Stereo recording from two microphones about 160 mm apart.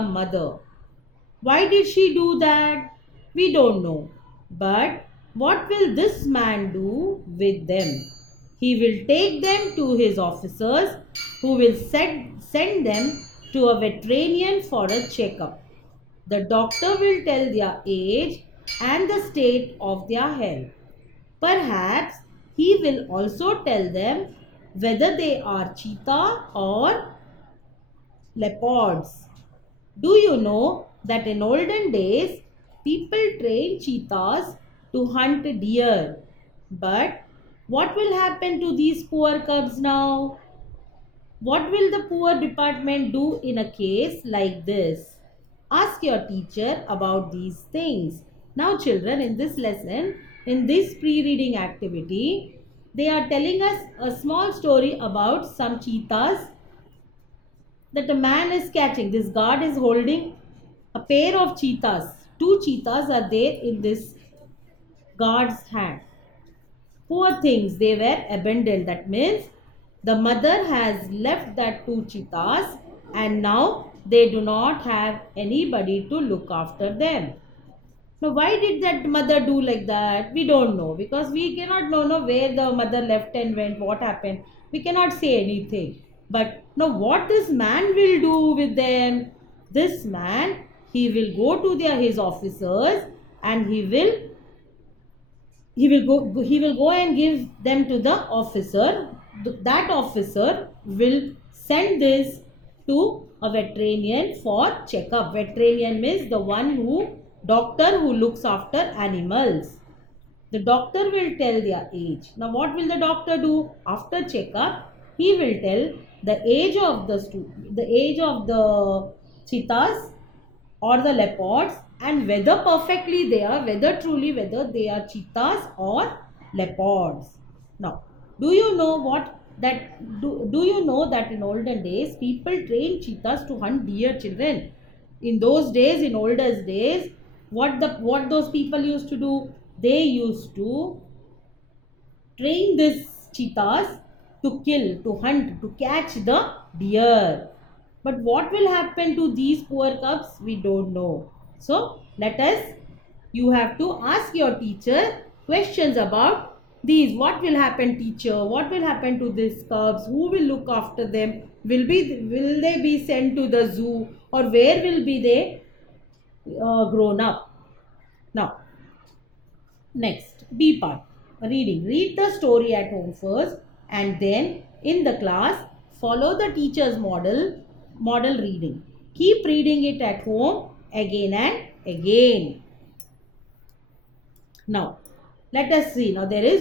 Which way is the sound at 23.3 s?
45° left (ahead or behind).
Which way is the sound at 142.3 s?
35° left (ahead or behind).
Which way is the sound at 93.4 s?
40° left (ahead or behind).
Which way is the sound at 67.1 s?
45° left (ahead or behind).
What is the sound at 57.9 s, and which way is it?
A woman's voice, 40° left (ahead or behind).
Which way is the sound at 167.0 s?
50° left (ahead or behind).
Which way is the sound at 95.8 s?
45° left (ahead or behind).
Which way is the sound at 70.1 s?
45° left (ahead or behind).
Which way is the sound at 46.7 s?
45° left (ahead or behind).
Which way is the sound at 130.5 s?
40° left (ahead or behind).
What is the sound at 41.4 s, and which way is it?
Speech, 45° left (ahead or behind).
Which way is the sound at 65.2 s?
40° left (ahead or behind).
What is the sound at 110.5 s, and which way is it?
A woman's voice, 40° left (ahead or behind).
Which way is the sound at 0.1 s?
45° left (ahead or behind).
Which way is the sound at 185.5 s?
40° left (ahead or behind).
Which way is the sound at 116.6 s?
40° left (ahead or behind).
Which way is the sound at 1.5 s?
45° left (ahead or behind).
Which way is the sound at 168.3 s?
50° left (ahead or behind).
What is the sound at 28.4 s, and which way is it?
Speech, 45° left (ahead or behind).